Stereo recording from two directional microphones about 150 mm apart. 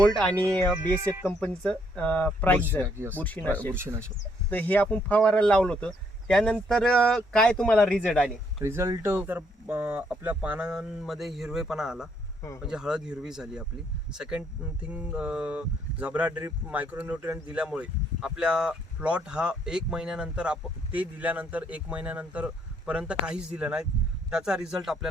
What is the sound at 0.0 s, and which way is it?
Speech, 5° left (ahead or behind).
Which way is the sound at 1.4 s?
10° left (ahead or behind).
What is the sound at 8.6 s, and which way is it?
Speech, 15° right (ahead or behind).